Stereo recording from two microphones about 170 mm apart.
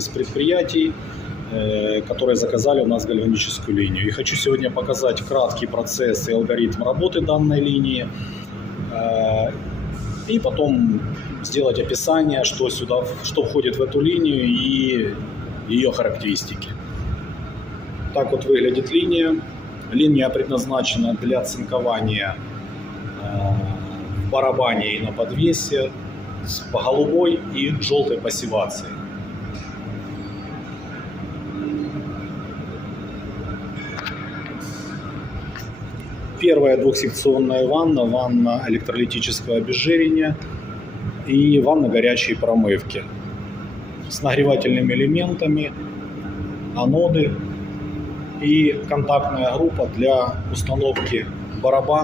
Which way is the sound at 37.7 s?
5° left (ahead or behind).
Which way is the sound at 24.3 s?
5° left (ahead or behind).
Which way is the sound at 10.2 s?
40° left (ahead or behind).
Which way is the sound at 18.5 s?
Centre (ahead or behind).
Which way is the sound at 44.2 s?
5° left (ahead or behind).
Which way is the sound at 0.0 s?
40° left (ahead or behind).